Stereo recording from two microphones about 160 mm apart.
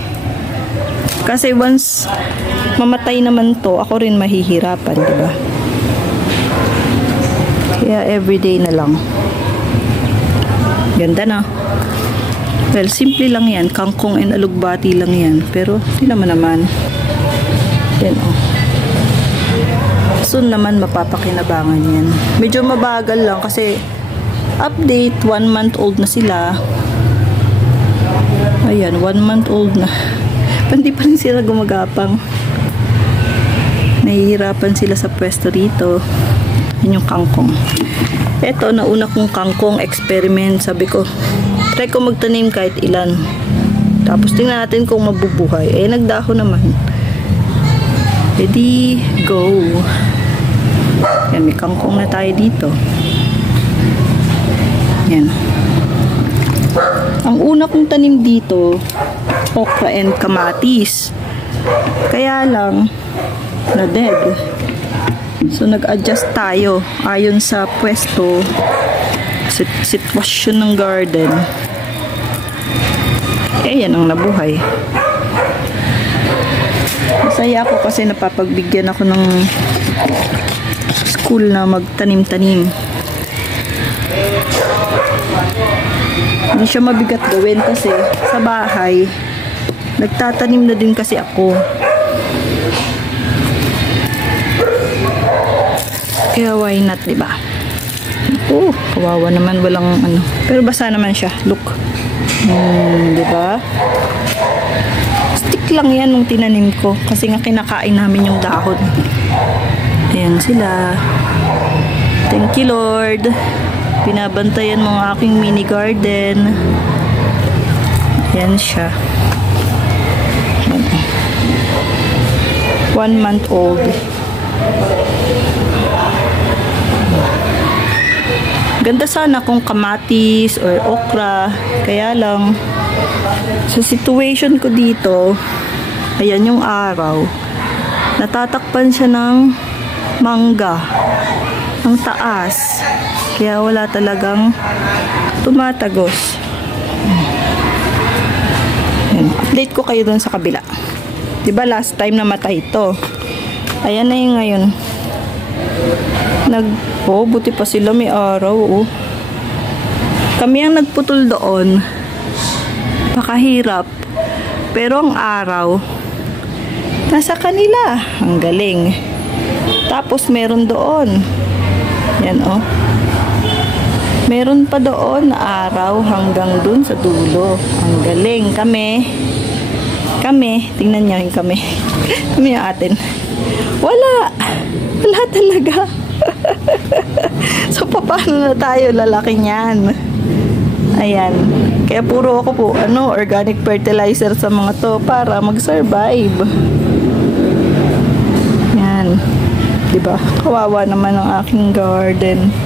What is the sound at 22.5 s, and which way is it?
Speech, 20° left (ahead or behind).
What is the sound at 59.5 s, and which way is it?
Speech, 25° left (ahead or behind).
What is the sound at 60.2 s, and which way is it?
Music, 10° left (ahead or behind).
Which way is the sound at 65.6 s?
30° left (ahead or behind).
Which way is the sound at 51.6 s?
5° left (ahead or behind).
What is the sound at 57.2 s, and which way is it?
Speech, 25° left (ahead or behind).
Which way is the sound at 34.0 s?
15° left (ahead or behind).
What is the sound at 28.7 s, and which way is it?
Speech, 25° left (ahead or behind).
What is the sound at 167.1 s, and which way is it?
Speech, centre (ahead or behind).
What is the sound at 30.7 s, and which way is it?
Speech, 20° left (ahead or behind).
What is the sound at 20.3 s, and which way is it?
Speech, 10° left (ahead or behind).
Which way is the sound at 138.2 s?
15° left (ahead or behind).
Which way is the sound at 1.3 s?
15° left (ahead or behind).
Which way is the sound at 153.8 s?
5° left (ahead or behind).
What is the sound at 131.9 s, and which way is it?
Speech, centre (ahead or behind).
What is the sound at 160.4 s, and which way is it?
Speech, 10° left (ahead or behind).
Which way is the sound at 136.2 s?
15° left (ahead or behind).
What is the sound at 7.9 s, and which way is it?
Speech, 10° left (ahead or behind).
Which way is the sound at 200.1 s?
Centre (ahead or behind).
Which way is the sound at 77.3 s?
20° left (ahead or behind).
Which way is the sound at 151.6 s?
10° left (ahead or behind).